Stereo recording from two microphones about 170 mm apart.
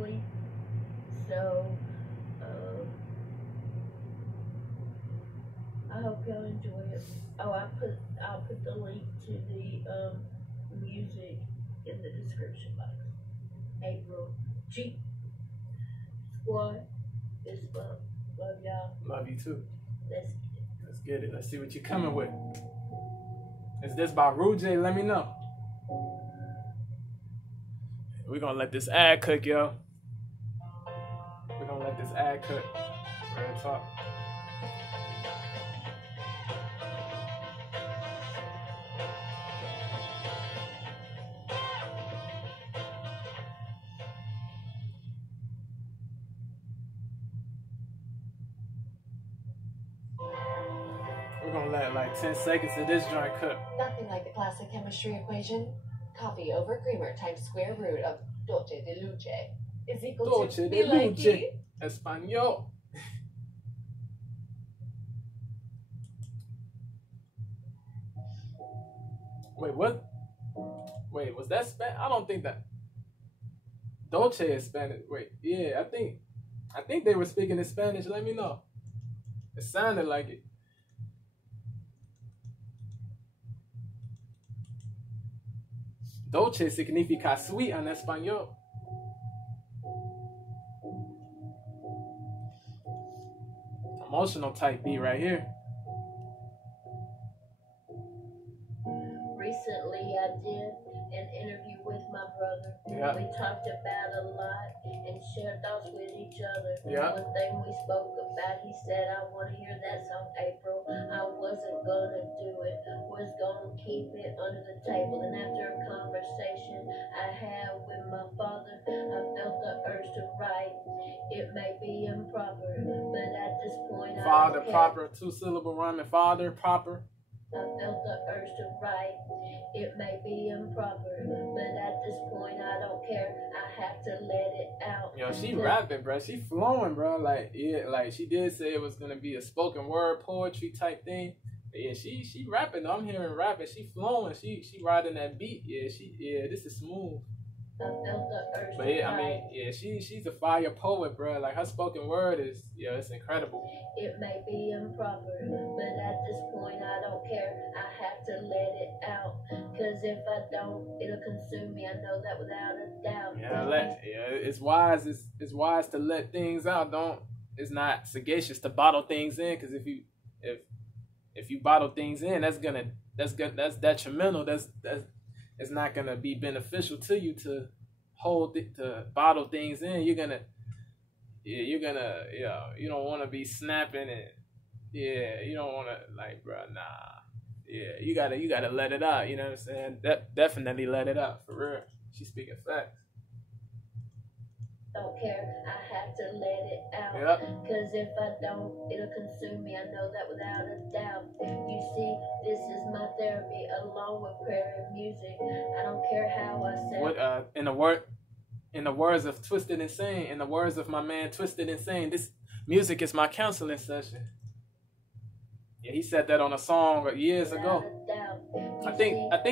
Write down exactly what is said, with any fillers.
So, um, I hope y'all enjoy it. Oh, I put I'll put the link to the um, music in the description box. April G Squad is love. Love y'all. Love you too. Let's get it. Let's get it. Let's see what you're coming with. Is this by Ru J? Let me know. We're gonna let this ad cook, yo. We're gonna let this ad cook. Real talk. We're gonna let like ten seconds of this joint cook. Nothing like the classic chemistry equation. Coffee over creamer times square root of dolce de luce is equal dolce to de luce. Espanol. Wait, what? Wait, was that Spanish? I don't think that. Dolce is Spanish. Wait, yeah, I think, I think they were speaking in Spanish. Let me know. It sounded like it. Dolce significa sweet en español. Emotional type beat right here. Recently, I did an interview with my brother. Yeah. We talked about a lot and shared thoughts with each other. Yeah. One thing we spoke about, he said, I want to hear that song, April. I wasn't going to do it. Was going to keep it under the table. And after a conversation I had with my father, I felt the urge to write. It may be improper, but at this point, father, I proper, two syllable rhyming, father, proper. I felt the urge to write. It may be improper, but at this point I don't care. I have to let it out. Yo, she rapping, bro. She flowing, bro. Like, yeah, like she did say it was gonna be a spoken word poetry type thing. But yeah, she she rapping. I'm hearing rapping. She flowing. She she riding that beat. Yeah, she yeah. This is smooth. I felt the urge but yeah, I mean, yeah, she she's a fire poet, bro. Like her spoken word is, yeah, it's incredible. It may be improper, but at this point I don't care. I have to let it out, cause if I don't, it'll consume me. I know that without a doubt. Yeah, let yeah, it's wise. It's it's wise to let things out. Don't. It's not sagacious to bottle things in, cause if you if if you bottle things in, that's gonna that's gonna that's detrimental. That's that's it's not gonna be beneficial to you to hold it, to bottle things in. You're gonna, yeah, you're gonna, yeah, you don't want to be snapping and, yeah, you don't want to like, bro, nah, yeah, you gotta, you gotta let it out. You know what I'm saying? That definitely let it out for real. She's speaking facts. Don't care, I have to let it out. Yep. Cause if I don't, it'll consume me. I know that without a doubt. You see, this is my therapy along with prayer and music. I don't care how I say. What uh in the word in the words of Twisted Insane, in the words of my man Twisted Insane, this music is my counseling session. Yeah, he said that on a song years ago. I think I think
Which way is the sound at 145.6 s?
Centre (ahead or behind).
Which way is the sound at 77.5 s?
10° right (ahead or behind).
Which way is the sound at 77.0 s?
10° left (ahead or behind).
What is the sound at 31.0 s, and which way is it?
Music, 10° left (ahead or behind).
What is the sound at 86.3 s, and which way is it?
Speech, 5° right (ahead or behind).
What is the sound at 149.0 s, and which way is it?
Speech, 5° left (ahead or behind).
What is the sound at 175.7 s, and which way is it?
A man's voice, 15° right (ahead or behind).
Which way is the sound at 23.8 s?
10° left (ahead or behind).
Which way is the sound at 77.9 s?
10° left (ahead or behind).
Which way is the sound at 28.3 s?
Centre (ahead or behind).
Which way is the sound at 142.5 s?
5° right (ahead or behind).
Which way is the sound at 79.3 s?
5° left (ahead or behind).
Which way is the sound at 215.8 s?
5° right (ahead or behind).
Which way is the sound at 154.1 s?
15° left (ahead or behind).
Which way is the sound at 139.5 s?
5° left (ahead or behind).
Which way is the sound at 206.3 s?
20° left (ahead or behind).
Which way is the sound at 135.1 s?
10° left (ahead or behind).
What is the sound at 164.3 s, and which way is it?
Speech, 10° right (ahead or behind).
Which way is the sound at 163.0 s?
10° left (ahead or behind).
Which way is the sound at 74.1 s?
5° right (ahead or behind).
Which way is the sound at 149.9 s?
5° right (ahead or behind).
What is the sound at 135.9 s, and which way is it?
Speech, 10° right (ahead or behind).